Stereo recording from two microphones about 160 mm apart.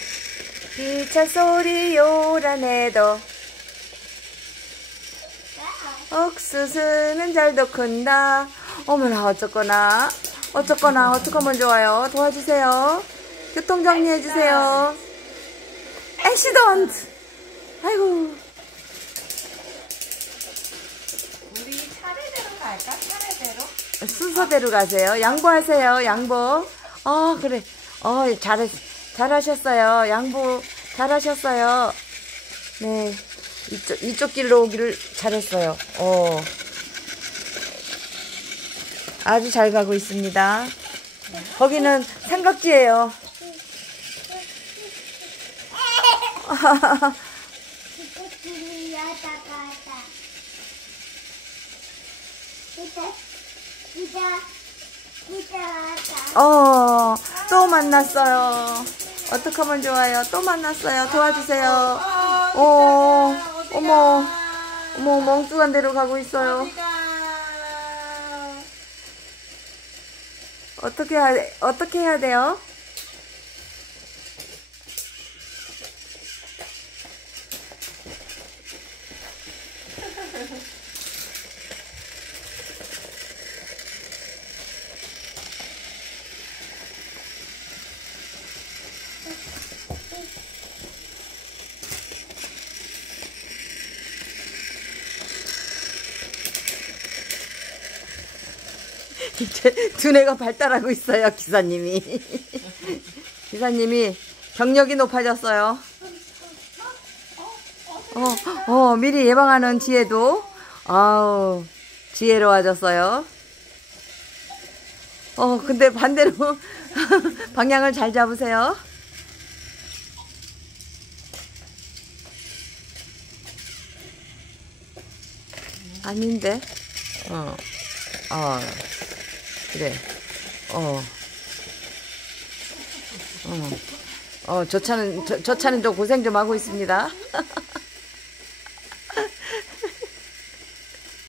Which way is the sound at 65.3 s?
20° left (ahead or behind).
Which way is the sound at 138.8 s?
5° left (ahead or behind).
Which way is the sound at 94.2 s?
60° left (ahead or behind).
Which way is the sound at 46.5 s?
15° left (ahead or behind).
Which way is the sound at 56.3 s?
15° left (ahead or behind).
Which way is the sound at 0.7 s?
5° left (ahead or behind).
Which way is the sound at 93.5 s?
50° left (ahead or behind).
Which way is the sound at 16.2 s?
15° left (ahead or behind).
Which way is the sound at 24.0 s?
15° left (ahead or behind).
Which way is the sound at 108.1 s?
10° left (ahead or behind).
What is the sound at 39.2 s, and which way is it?
Speech, 5° right (ahead or behind).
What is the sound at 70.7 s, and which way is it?
Speech, 10° left (ahead or behind).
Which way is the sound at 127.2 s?
5° right (ahead or behind).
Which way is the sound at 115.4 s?
10° left (ahead or behind).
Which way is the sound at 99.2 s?
5° left (ahead or behind).